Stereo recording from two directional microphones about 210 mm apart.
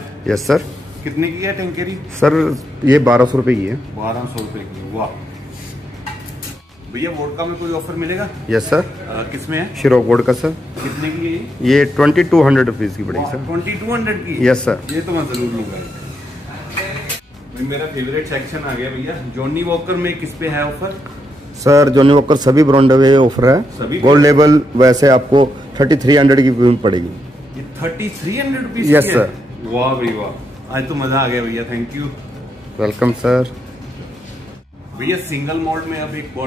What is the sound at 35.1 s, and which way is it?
A man's voice, 15° right (ahead or behind).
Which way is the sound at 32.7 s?
5° right (ahead or behind).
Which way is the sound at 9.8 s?
Centre (ahead or behind).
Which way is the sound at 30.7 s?
15° right (ahead or behind).